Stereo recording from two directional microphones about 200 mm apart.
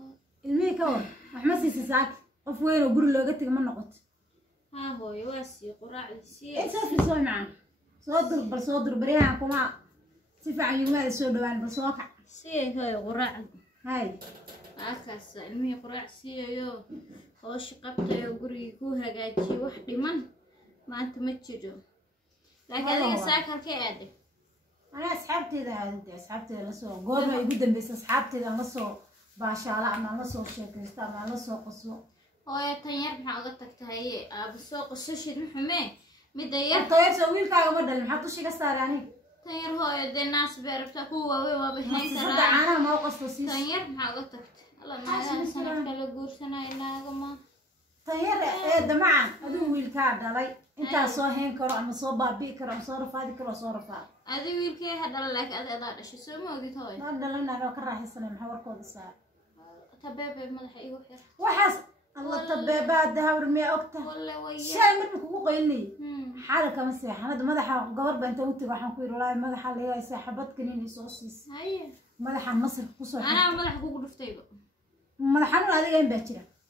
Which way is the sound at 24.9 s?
15° right (ahead or behind).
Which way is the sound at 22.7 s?
20° left (ahead or behind).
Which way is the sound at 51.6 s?
20° right (ahead or behind).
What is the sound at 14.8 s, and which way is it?
A woman's voice, 25° left (ahead or behind).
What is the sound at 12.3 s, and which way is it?
A woman's voice, 35° left (ahead or behind).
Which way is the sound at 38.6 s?
15° right (ahead or behind).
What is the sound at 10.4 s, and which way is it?
A woman's voice, 15° right (ahead or behind).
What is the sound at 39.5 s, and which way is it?
A woman's voice, 20° left (ahead or behind).